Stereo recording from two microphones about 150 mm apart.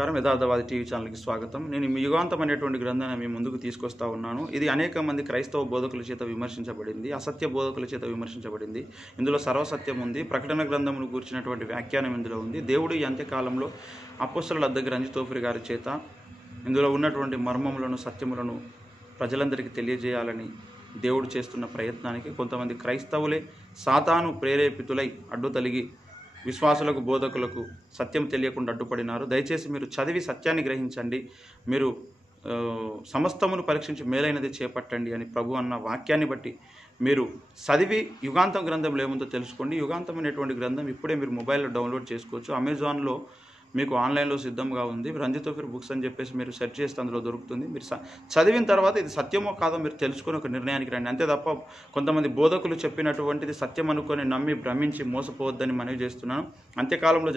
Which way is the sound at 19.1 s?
5° right (ahead or behind).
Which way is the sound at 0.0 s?
5° right (ahead or behind).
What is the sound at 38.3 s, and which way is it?
A man's voice, 5° right (ahead or behind).